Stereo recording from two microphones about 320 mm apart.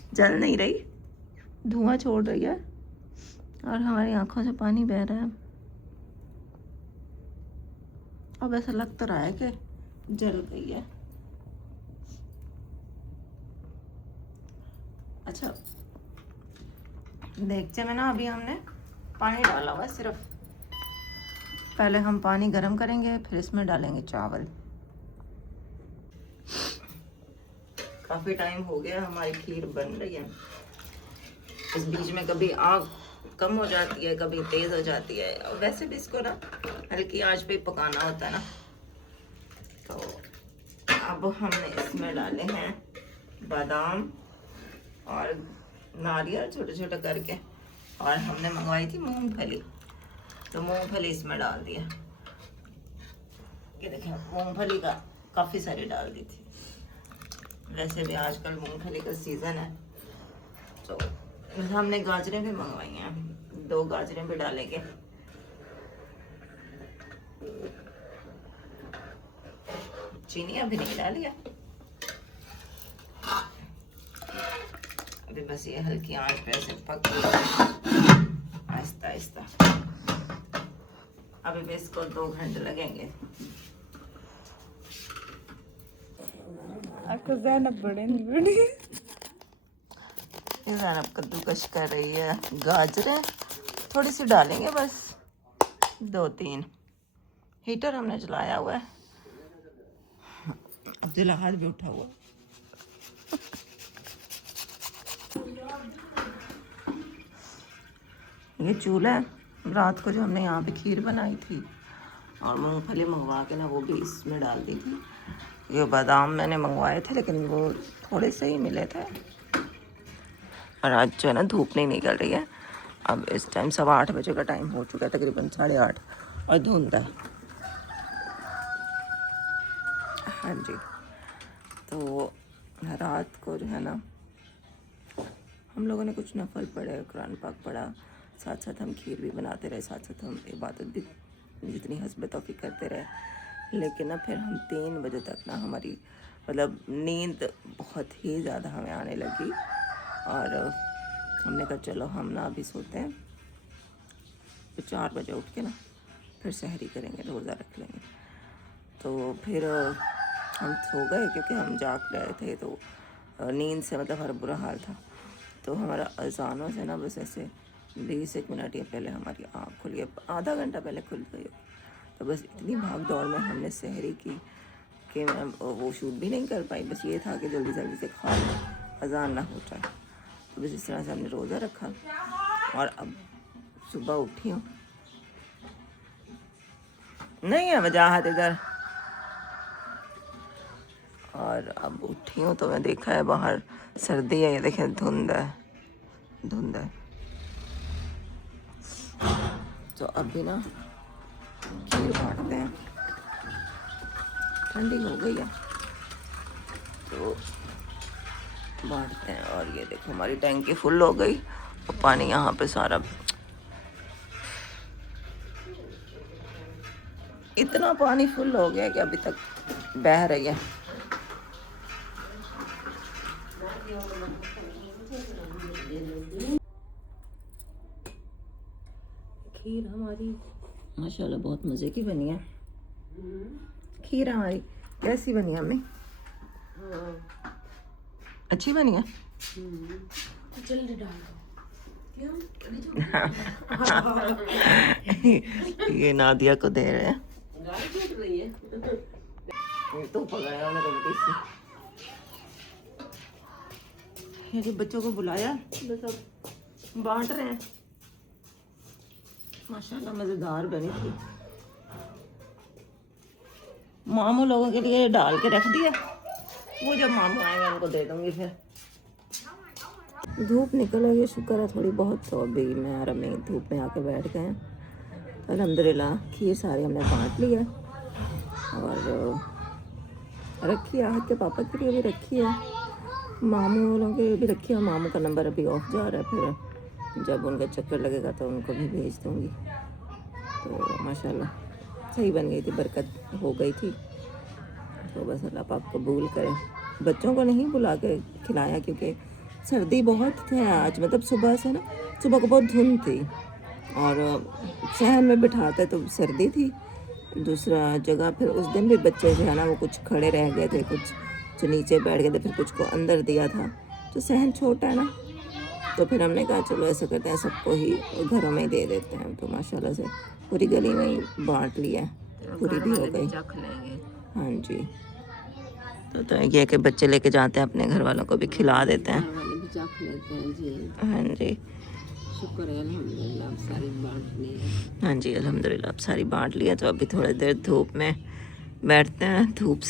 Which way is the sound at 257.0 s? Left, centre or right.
Centre.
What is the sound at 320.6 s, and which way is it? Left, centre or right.
A child's voice, left.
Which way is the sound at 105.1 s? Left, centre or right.
Centre.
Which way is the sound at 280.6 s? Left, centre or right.
Centre.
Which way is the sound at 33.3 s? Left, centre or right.
Left.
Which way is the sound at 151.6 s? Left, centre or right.
Centre.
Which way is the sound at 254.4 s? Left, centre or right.
Centre.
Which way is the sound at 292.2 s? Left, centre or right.
Centre.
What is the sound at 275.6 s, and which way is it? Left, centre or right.
A woman's voice, centre.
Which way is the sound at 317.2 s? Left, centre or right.
Left.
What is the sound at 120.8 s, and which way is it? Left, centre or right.
Speech, centre.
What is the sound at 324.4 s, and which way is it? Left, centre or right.
A child's voice, left.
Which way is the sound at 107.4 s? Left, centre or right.
Centre.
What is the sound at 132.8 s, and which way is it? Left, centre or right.
Speech, left.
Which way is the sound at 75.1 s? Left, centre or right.
Left.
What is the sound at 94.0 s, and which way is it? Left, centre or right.
A woman's voice, centre.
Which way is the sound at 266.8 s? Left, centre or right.
Left.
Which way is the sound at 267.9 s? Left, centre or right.
Centre.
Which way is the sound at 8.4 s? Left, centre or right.
Centre.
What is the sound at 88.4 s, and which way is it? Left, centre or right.
Speech, centre.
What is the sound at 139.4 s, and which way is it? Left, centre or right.
Speech, centre.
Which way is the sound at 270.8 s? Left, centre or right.
Centre.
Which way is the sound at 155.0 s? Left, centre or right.
Centre.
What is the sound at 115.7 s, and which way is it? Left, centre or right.
Speech, centre.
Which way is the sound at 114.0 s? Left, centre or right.
Centre.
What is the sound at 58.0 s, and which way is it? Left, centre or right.
Speech, left.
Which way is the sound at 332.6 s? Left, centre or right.
Centre.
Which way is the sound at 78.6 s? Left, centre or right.
Left.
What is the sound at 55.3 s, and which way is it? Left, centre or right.
Speech, left.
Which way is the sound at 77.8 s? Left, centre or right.
Centre.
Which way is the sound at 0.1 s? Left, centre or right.
Centre.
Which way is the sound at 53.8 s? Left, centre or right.
Left.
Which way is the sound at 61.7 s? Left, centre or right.
Left.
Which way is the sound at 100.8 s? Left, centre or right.
Right.